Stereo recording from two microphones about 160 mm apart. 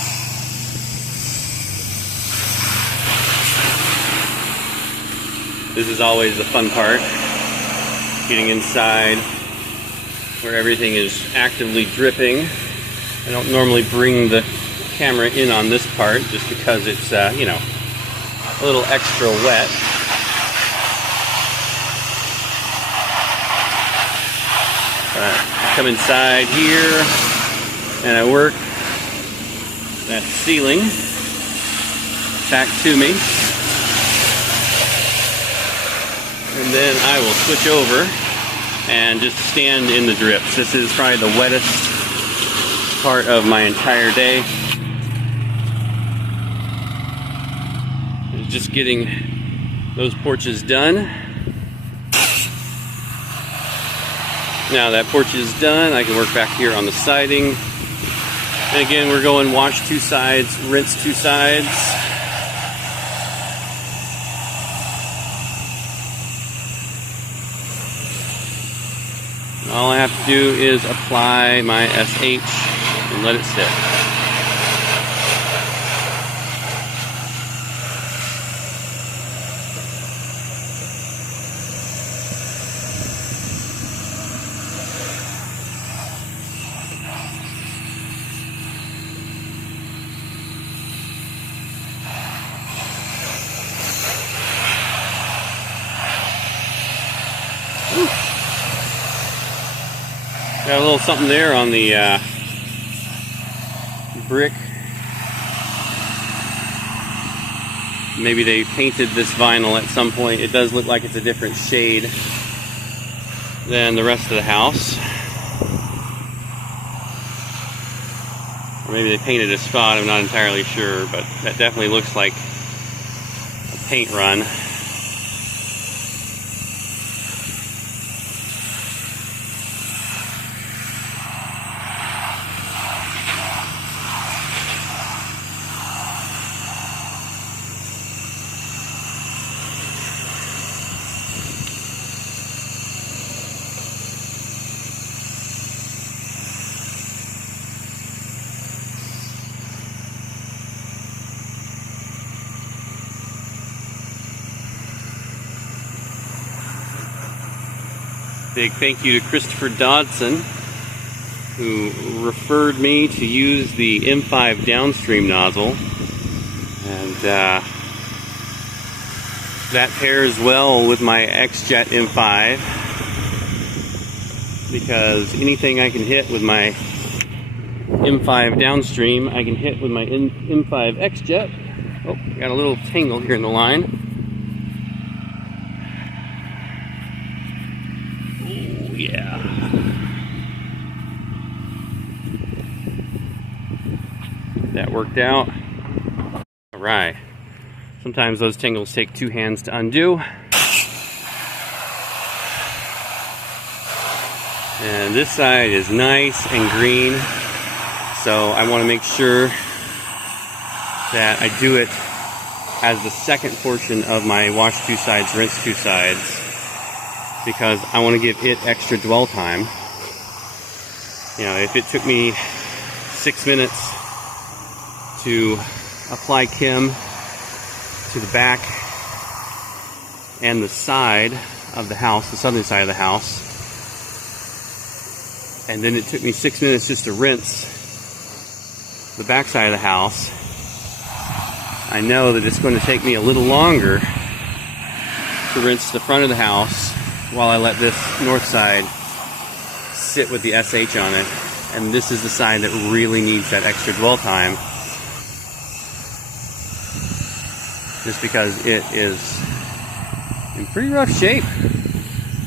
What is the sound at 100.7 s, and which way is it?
Speech, 10° left (ahead or behind).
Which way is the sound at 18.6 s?
Centre (ahead or behind).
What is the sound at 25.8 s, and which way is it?
Speech, centre (ahead or behind).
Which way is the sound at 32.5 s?
Centre (ahead or behind).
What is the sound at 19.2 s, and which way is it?
Speech, 20° right (ahead or behind).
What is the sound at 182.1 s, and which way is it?
Speech, 10° left (ahead or behind).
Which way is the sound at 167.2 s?
10° left (ahead or behind).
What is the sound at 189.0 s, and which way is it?
Vehicle, 5° left (ahead or behind).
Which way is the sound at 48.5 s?
5° left (ahead or behind).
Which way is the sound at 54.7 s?
Centre (ahead or behind).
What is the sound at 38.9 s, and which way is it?
Speech, 5° left (ahead or behind).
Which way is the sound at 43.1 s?
5° left (ahead or behind).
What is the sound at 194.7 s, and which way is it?
Speech, 10° left (ahead or behind).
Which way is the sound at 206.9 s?
10° left (ahead or behind).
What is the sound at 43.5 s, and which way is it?
Speech, 10° right (ahead or behind).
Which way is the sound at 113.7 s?
5° right (ahead or behind).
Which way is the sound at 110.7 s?
20° left (ahead or behind).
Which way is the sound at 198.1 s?
15° left (ahead or behind).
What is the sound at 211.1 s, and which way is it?
Speech, 10° left (ahead or behind).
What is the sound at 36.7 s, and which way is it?
Speech, 5° left (ahead or behind).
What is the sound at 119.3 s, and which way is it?
Speech, centre (ahead or behind).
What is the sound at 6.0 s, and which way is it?
Speech, 10° left (ahead or behind).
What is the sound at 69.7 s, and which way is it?
Speech, 5° left (ahead or behind).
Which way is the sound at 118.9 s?
15° right (ahead or behind).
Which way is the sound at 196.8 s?
Centre (ahead or behind).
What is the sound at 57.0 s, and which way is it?
Speech, 10° left (ahead or behind).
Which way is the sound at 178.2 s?
20° left (ahead or behind).